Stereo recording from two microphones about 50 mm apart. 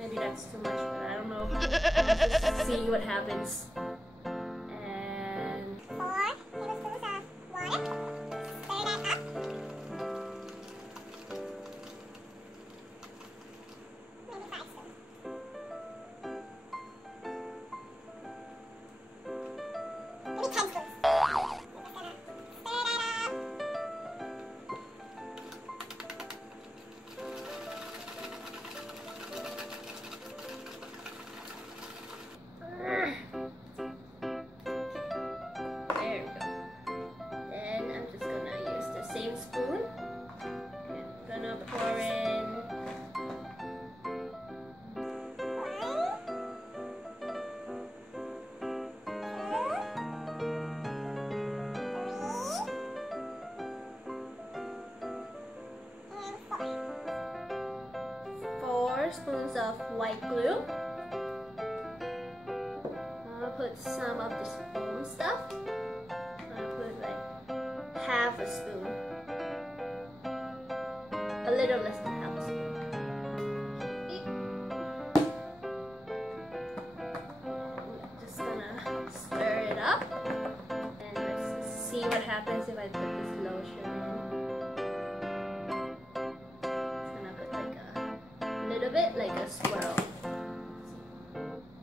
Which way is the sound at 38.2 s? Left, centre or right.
Centre.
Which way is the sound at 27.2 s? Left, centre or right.
Centre.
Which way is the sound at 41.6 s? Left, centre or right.
Centre.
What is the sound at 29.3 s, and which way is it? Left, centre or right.
Music, centre.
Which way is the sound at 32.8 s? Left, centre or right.
Centre.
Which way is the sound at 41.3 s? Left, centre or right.
Centre.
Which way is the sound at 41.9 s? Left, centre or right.
Centre.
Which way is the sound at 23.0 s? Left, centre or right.
Centre.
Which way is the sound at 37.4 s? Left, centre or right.
Right.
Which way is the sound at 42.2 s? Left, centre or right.
Centre.